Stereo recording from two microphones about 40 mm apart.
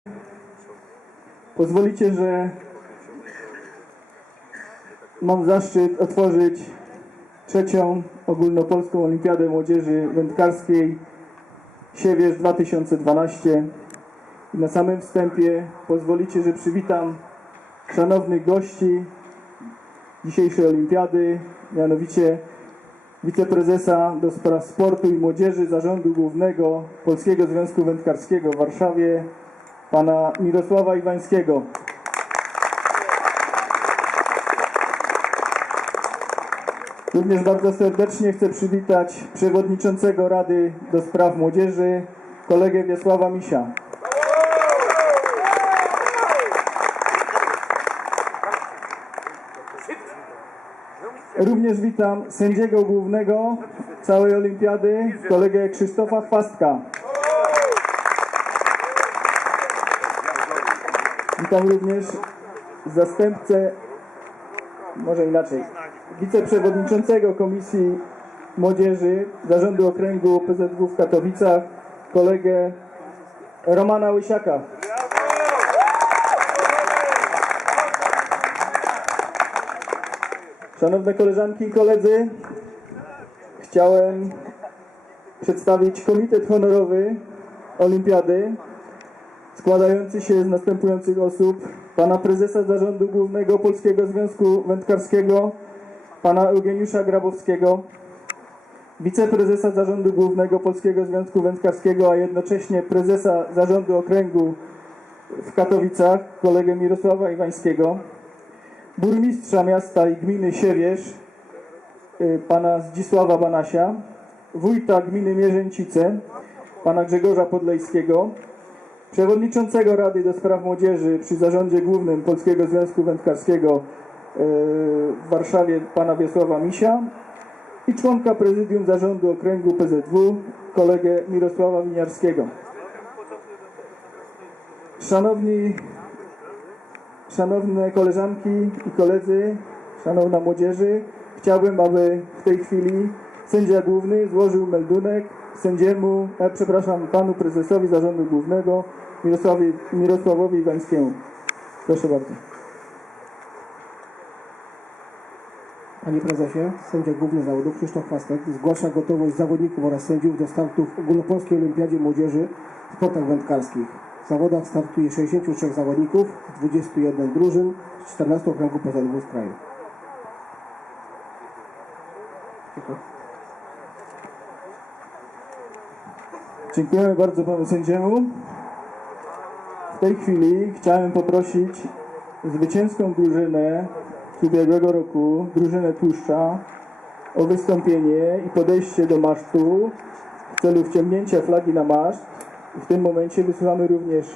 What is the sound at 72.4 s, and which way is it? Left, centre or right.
Speech, right.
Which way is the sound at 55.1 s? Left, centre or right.
Centre.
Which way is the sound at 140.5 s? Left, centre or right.
Centre.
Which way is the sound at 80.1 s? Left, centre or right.
Centre.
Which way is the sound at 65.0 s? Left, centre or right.
Centre.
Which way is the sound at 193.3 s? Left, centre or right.
Centre.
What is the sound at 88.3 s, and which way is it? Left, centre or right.
A man's voice, right.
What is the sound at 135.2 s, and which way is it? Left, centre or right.
Speech, centre.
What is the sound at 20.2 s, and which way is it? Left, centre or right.
A man's voice, centre.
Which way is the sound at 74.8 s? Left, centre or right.
Centre.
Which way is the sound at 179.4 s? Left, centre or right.
Centre.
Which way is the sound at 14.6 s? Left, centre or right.
Centre.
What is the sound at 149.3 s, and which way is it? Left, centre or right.
Speech, centre.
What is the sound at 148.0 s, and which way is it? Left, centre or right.
Speech, centre.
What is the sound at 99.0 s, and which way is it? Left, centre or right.
Speech, centre.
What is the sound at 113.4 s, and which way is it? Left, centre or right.
Speech, centre.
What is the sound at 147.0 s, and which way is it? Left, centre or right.
Speech, centre.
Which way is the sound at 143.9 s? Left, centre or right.
Right.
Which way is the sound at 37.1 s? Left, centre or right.
Centre.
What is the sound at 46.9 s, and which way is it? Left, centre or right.
Applause, left.